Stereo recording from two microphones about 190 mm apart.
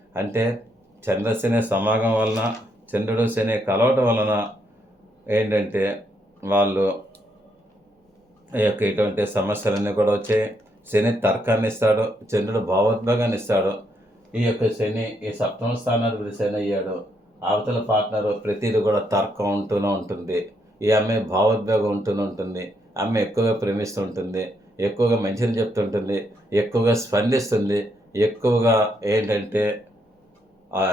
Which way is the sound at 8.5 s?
10° right (ahead or behind).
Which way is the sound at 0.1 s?
10° right (ahead or behind).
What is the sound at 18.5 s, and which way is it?
Speech, 15° right (ahead or behind).